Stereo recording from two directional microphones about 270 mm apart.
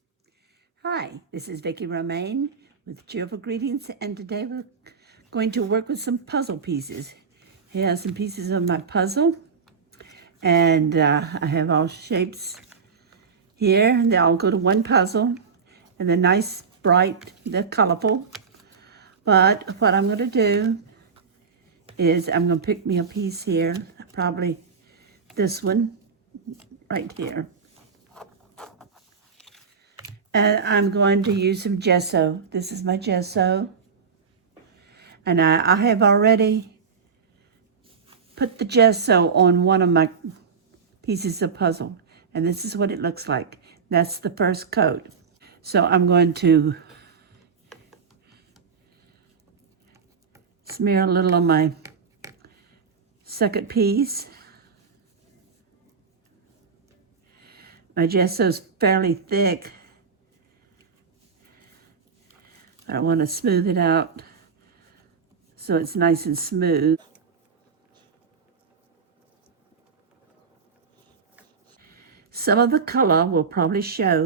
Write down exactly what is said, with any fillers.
Hi, this is Vicki Romaine with Cheerful Greetings, and today we're going to work with some puzzle pieces. Here are some pieces of my puzzle, and uh, I have all shapes here, and they all go to one puzzle, and they're nice, bright, they're colorful. But what I'm going to do is I'm going to pick me a piece here, probably this one right here. And I'm going to use some gesso. This is my gesso. And I, I have already put the gesso on one of my pieces of puzzle. And this is what it looks like. That's the first coat. So I'm going to smear a little on my second piece. My gesso is fairly thick. I want to smooth it out so it's nice and smooth. Some of the color will probably show.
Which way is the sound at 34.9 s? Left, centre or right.
Right.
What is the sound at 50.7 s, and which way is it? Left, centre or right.
A woman's voice, right.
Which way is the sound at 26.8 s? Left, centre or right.
Right.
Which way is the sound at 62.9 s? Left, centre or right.
Right.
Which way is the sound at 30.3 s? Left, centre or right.
Right.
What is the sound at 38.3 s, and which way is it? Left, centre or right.
A woman's voice, right.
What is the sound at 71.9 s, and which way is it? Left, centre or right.
Speech, right.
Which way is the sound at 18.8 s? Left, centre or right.
Right.